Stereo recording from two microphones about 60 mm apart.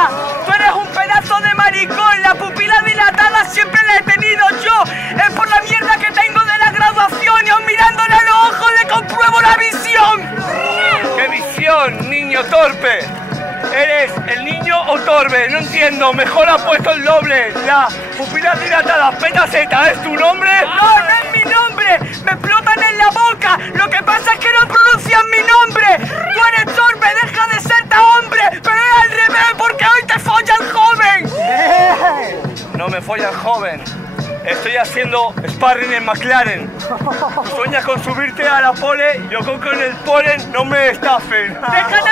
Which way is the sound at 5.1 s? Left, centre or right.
Centre.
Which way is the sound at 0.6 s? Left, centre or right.
Centre.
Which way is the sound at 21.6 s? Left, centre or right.
Left.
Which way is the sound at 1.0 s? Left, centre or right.
Centre.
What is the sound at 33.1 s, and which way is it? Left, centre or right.
Speech, centre.